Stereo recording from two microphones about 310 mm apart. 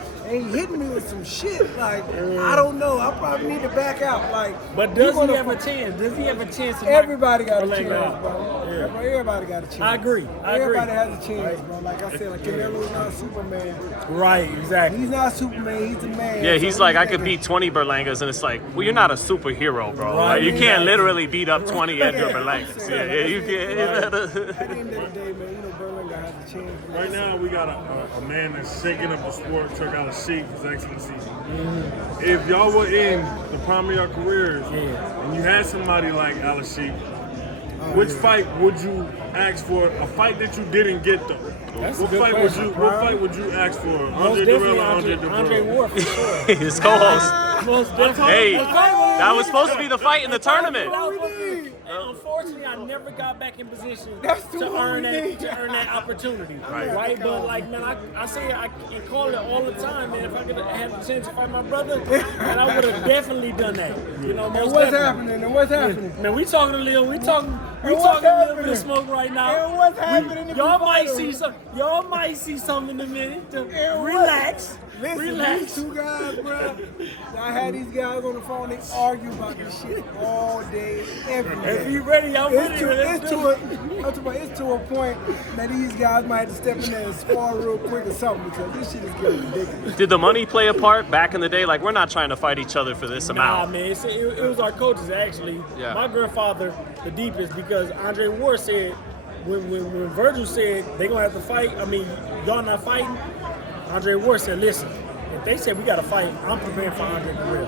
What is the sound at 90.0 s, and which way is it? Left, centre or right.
Speech, centre.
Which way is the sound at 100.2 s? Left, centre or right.
Centre.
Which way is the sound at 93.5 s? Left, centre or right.
Centre.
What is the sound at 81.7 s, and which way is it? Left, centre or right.
A man's voice, centre.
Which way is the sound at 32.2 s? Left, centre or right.
Right.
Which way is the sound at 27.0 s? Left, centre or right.
Right.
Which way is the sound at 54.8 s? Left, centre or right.
Centre.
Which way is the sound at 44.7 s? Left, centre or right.
Right.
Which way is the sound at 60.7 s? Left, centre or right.
Centre.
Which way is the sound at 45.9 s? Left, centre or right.
Centre.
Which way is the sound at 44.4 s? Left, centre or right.
Centre.